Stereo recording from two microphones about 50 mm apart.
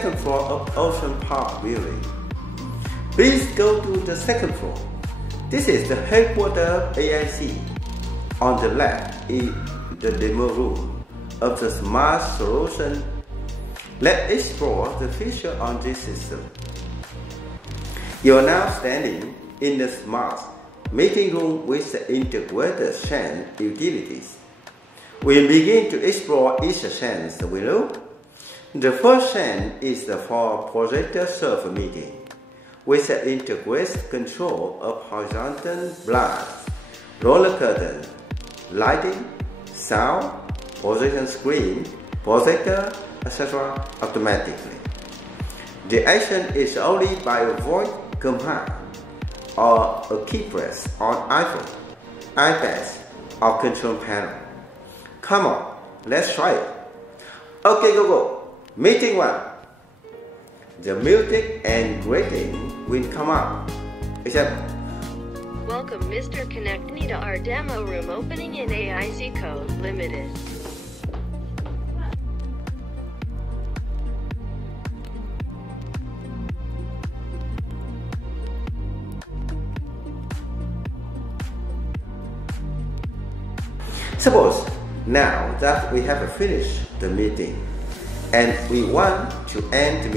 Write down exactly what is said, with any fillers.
second floor of Ocean Park Building. Please go to the second floor. This is the headquarters of A I C. On the left is the demo room of the Smart Solution. Let's explore the feature on this system. You are now standing in the Smart Meeting Room with the integrated chain utilities. We'll begin to explore each chain below. The first chain is the for projector server meeting, with the integrated control of horizontal blast, roller curtain, lighting, sound, projection screen, projector, et cetera automatically. The action is only by a voice command or a key press on iPhone, iPad, or control panel. Come on, let's try it. Okay, Google. Meeting one. The music and greeting will come up. Except, welcome, Mister Connect me to our demo room opening in A I C Code Limited. Suppose now that we have finished the meeting and we want to end the meeting.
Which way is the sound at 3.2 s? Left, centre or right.
Left.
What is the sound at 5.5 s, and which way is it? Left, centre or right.
Speech, left.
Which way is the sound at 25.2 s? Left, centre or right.
Left.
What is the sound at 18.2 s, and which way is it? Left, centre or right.
Speech, left.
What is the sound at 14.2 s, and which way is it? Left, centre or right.
Speech, left.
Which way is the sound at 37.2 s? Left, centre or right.
Left.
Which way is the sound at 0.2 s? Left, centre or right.
Left.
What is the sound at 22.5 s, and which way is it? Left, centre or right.
A man's voice, left.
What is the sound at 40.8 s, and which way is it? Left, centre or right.
A man's voice, left.